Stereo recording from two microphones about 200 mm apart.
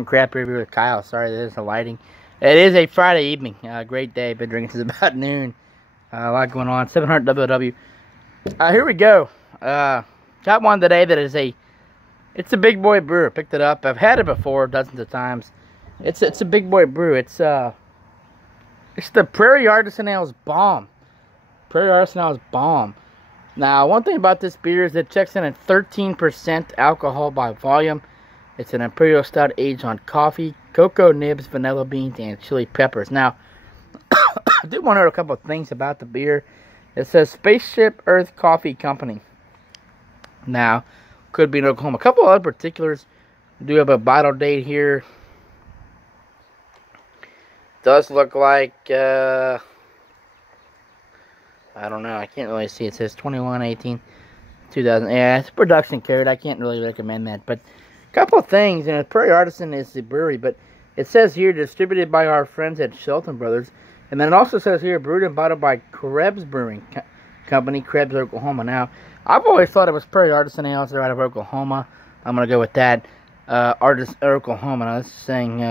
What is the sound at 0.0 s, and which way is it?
Speech, 10° left (ahead or behind).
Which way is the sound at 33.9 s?
20° right (ahead or behind).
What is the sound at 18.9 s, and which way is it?
Speech, 5° right (ahead or behind).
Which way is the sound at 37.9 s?
10° right (ahead or behind).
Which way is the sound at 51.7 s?
Centre (ahead or behind).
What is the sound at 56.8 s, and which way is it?
Speech, 25° left (ahead or behind).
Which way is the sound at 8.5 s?
20° right (ahead or behind).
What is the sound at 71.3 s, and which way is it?
Speech, 5° right (ahead or behind).